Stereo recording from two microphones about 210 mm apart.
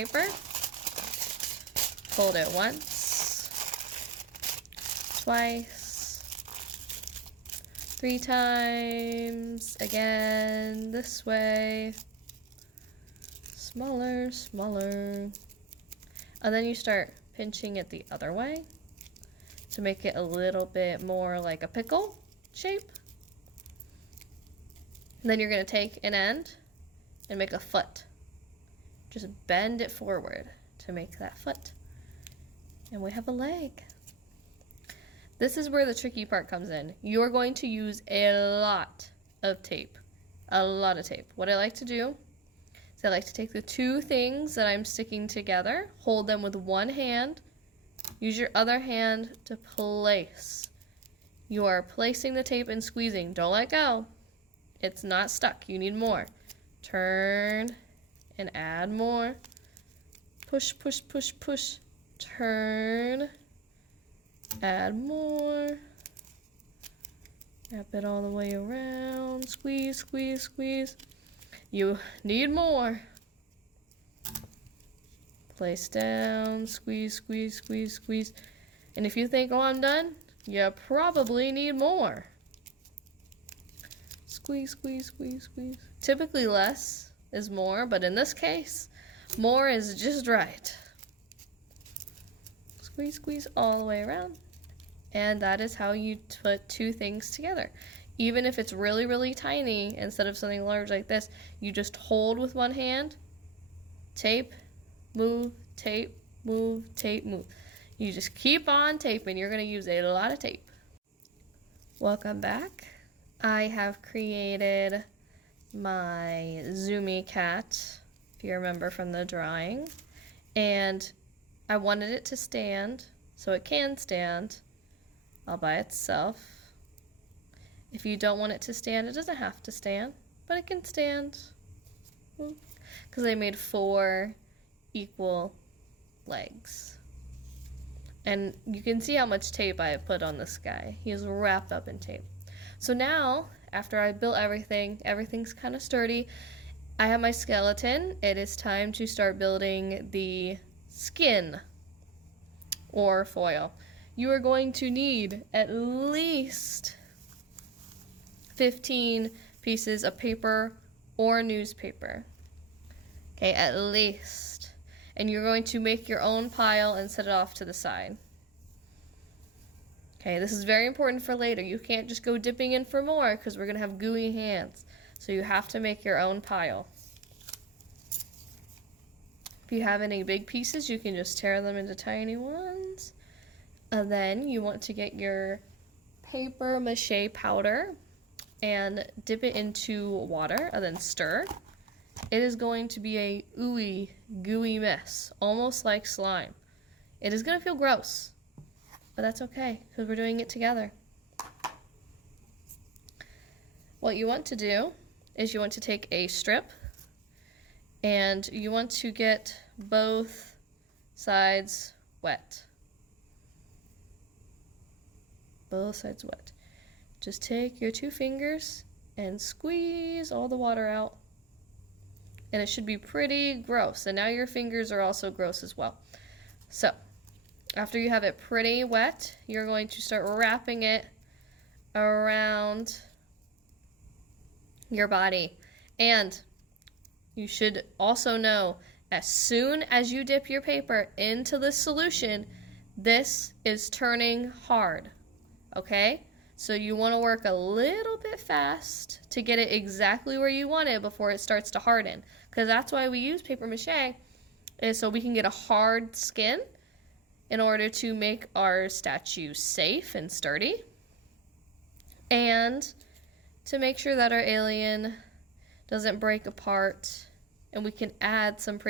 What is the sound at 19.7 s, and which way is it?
Speech, 55° right (ahead or behind).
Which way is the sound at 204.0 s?
55° right (ahead or behind).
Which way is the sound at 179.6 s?
55° right (ahead or behind).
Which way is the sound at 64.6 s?
55° right (ahead or behind).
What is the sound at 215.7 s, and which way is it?
Speech, 55° right (ahead or behind).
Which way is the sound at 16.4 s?
55° right (ahead or behind).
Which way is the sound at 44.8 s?
55° right (ahead or behind).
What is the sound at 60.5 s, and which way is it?
Speech, 55° right (ahead or behind).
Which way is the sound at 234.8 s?
55° right (ahead or behind).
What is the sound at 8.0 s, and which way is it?
Speech, 55° right (ahead or behind).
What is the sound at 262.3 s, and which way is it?
Speech, 60° right (ahead or behind).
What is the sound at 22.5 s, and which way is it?
Speech, 55° right (ahead or behind).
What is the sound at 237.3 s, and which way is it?
Speech, 55° right (ahead or behind).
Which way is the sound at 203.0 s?
60° right (ahead or behind).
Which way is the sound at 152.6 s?
55° right (ahead or behind).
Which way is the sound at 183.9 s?
55° right (ahead or behind).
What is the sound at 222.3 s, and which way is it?
Speech, 55° right (ahead or behind).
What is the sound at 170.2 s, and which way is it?
A woman's voice, 55° right (ahead or behind).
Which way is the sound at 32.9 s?
55° right (ahead or behind).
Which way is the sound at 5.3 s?
55° right (ahead or behind).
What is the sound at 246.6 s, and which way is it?
Speech, 55° right (ahead or behind).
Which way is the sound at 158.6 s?
55° right (ahead or behind).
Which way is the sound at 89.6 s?
55° right (ahead or behind).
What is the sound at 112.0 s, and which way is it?
A woman's voice, 55° right (ahead or behind).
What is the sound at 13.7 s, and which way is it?
Speech, 55° right (ahead or behind).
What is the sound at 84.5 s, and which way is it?
Speech, 55° right (ahead or behind).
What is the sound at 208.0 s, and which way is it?
Speech, 55° right (ahead or behind).